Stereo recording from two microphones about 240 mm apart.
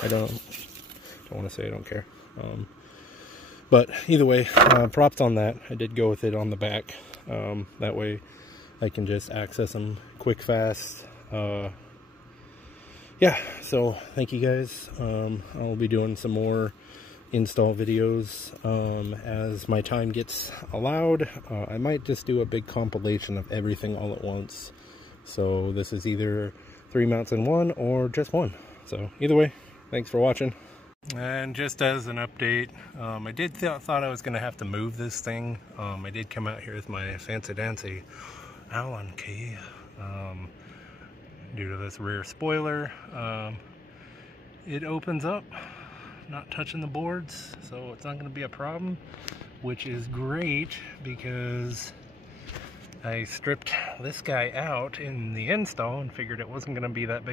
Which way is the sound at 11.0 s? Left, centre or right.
Centre.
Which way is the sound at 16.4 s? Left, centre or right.
Left.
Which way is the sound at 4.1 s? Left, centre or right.
Left.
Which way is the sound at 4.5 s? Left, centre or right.
Centre.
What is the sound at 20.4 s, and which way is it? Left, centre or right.
Speech, centre.